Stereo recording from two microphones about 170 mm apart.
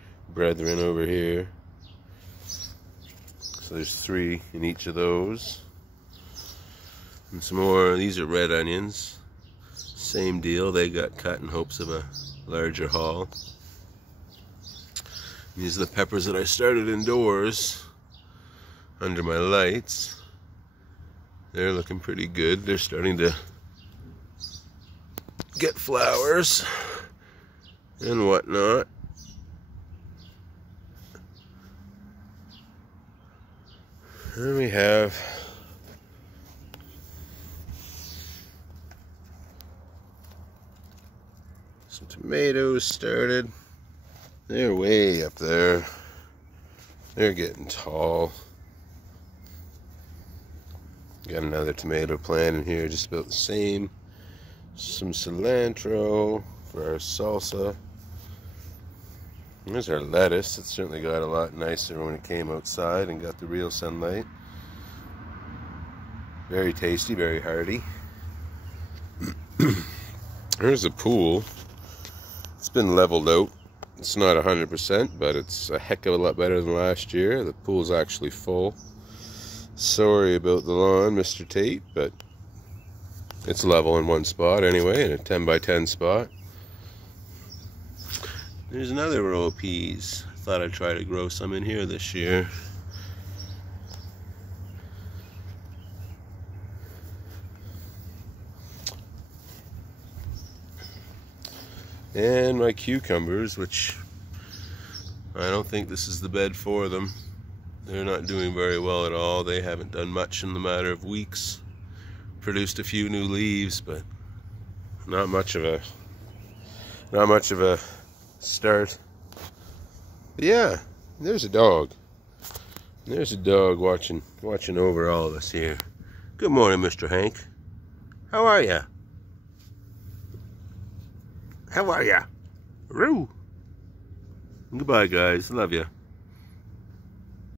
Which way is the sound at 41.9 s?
10° right (ahead or behind).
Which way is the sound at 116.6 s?
10° left (ahead or behind).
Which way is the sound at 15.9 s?
Centre (ahead or behind).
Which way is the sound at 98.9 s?
10° left (ahead or behind).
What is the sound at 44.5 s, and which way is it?
Speech, 15° left (ahead or behind).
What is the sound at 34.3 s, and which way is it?
Speech, 10° left (ahead or behind).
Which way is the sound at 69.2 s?
15° left (ahead or behind).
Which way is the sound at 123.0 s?
5° left (ahead or behind).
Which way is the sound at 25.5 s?
5° right (ahead or behind).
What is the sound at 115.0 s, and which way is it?
Speech, centre (ahead or behind).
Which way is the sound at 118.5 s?
15° left (ahead or behind).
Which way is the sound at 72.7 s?
20° left (ahead or behind).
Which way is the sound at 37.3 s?
35° left (ahead or behind).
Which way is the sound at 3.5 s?
10° left (ahead or behind).